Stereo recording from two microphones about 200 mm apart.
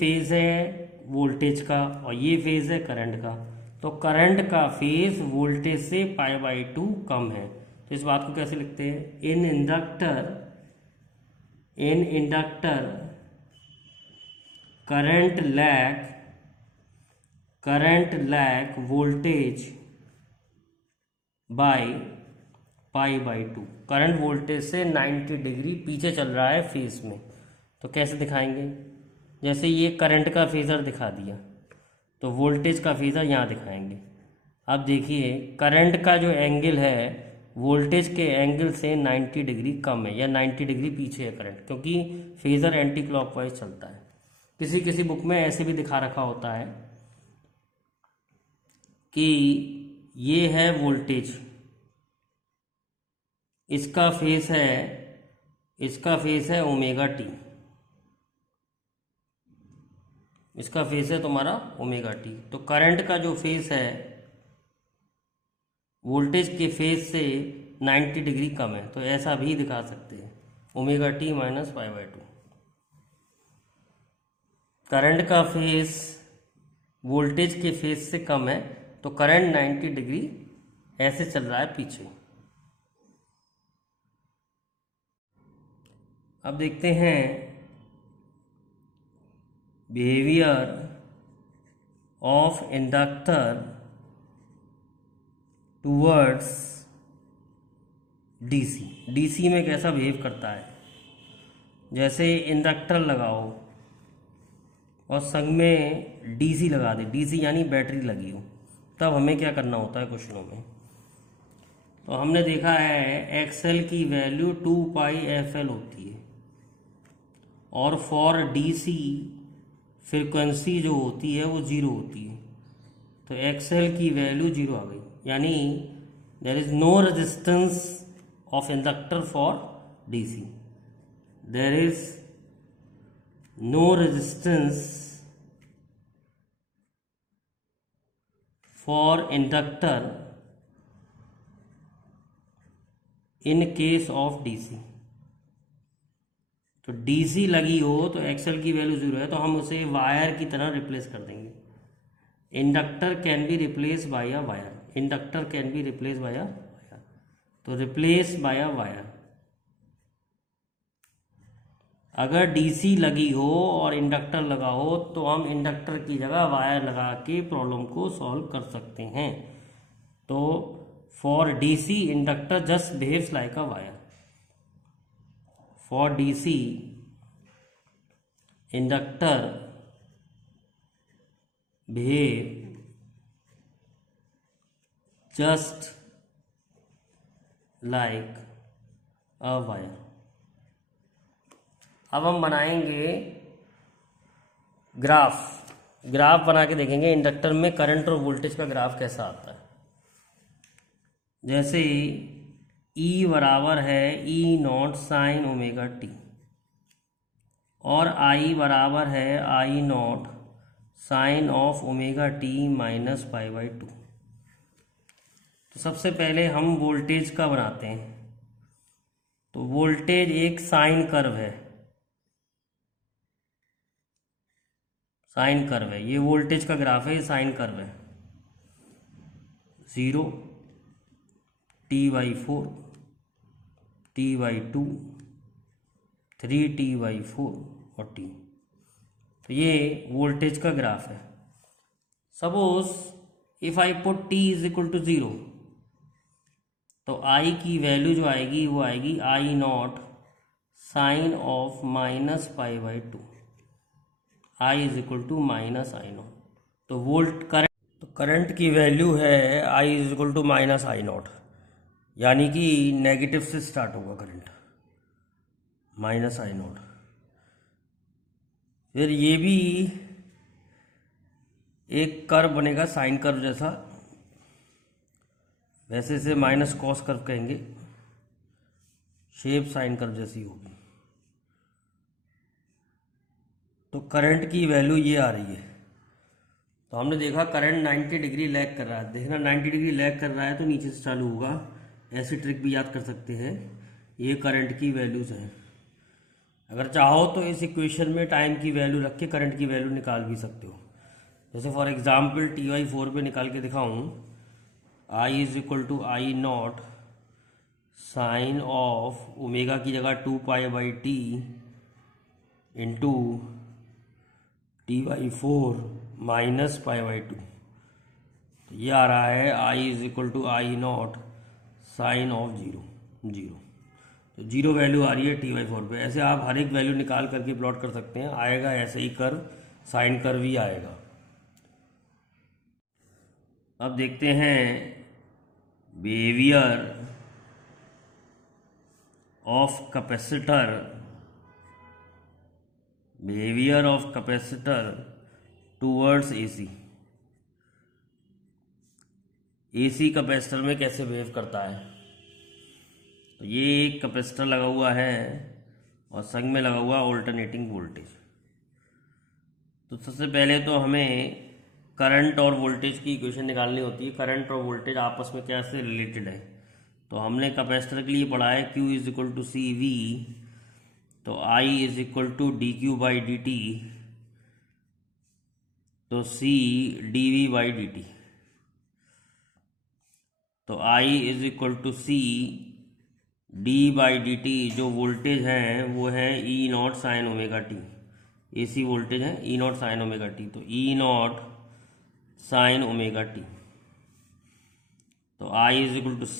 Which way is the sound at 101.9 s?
50° left (ahead or behind).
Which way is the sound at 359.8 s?
50° left (ahead or behind).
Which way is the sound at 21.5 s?
30° left (ahead or behind).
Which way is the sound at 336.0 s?
50° left (ahead or behind).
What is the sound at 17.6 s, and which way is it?
A man's voice, 35° left (ahead or behind).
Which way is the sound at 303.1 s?
35° left (ahead or behind).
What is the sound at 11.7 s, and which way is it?
A man's voice, 40° left (ahead or behind).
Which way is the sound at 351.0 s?
25° left (ahead or behind).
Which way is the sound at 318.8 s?
35° left (ahead or behind).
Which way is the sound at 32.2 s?
35° left (ahead or behind).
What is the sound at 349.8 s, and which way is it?
Speech, 50° left (ahead or behind).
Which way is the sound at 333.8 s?
50° left (ahead or behind).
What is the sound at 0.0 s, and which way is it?
A man's voice, 40° left (ahead or behind).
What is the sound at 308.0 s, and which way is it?
A man's voice, 30° left (ahead or behind).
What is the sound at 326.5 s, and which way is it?
A man's voice, 40° left (ahead or behind).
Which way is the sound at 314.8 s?
35° left (ahead or behind).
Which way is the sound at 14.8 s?
35° left (ahead or behind).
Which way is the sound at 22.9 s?
30° left (ahead or behind).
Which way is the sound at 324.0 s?
40° left (ahead or behind).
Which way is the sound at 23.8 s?
30° left (ahead or behind).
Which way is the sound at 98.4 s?
50° left (ahead or behind).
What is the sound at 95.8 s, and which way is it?
A man's voice, 50° left (ahead or behind).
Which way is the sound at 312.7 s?
35° left (ahead or behind).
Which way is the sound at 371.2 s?
40° left (ahead or behind).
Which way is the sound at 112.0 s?
40° left (ahead or behind).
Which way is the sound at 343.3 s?
50° left (ahead or behind).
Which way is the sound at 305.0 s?
35° left (ahead or behind).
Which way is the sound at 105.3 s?
50° left (ahead or behind).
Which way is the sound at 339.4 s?
50° left (ahead or behind).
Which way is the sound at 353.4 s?
50° left (ahead or behind).